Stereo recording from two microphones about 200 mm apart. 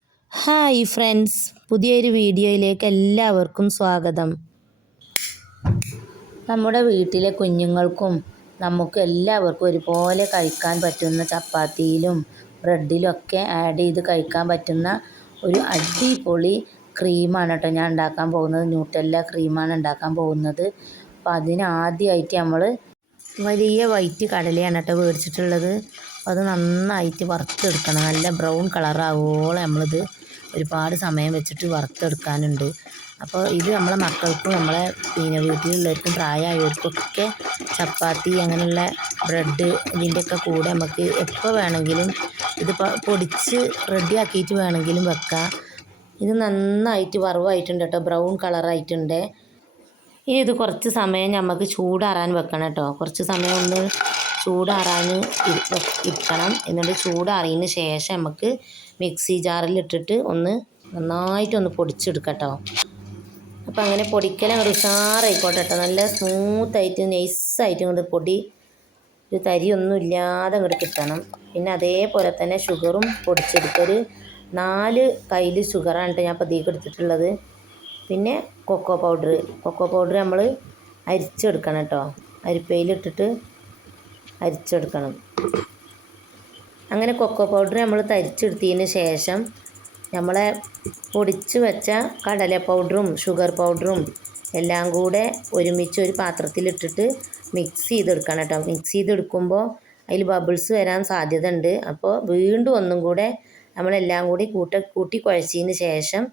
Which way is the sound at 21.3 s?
10° right (ahead or behind).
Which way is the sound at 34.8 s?
5° right (ahead or behind).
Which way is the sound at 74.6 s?
10° right (ahead or behind).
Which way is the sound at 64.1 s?
10° right (ahead or behind).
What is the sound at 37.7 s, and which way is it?
Speech, 5° right (ahead or behind).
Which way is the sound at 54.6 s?
10° right (ahead or behind).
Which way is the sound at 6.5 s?
15° right (ahead or behind).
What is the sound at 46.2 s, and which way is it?
Speech, 5° right (ahead or behind).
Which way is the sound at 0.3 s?
20° right (ahead or behind).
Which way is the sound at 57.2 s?
5° right (ahead or behind).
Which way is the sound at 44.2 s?
Centre (ahead or behind).